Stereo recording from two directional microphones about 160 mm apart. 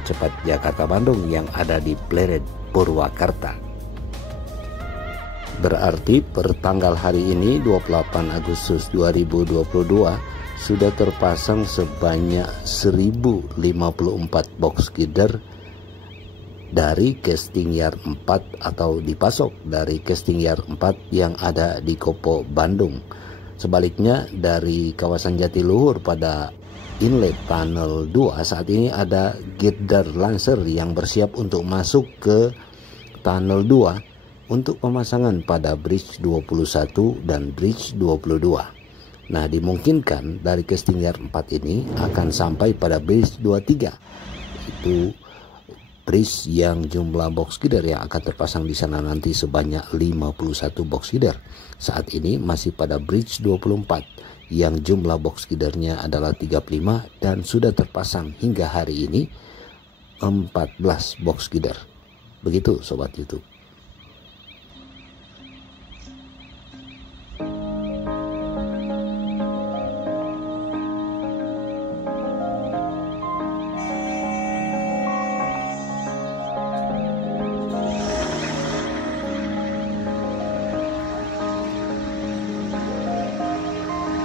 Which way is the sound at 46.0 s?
35° left (ahead or behind).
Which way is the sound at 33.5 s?
25° left (ahead or behind).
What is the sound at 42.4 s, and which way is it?
Speech, 30° left (ahead or behind).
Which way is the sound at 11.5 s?
30° left (ahead or behind).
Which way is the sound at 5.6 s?
25° left (ahead or behind).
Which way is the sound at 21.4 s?
30° left (ahead or behind).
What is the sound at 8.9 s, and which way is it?
Speech, 25° left (ahead or behind).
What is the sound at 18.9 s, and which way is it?
Speech, 30° left (ahead or behind).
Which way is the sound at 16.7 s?
30° left (ahead or behind).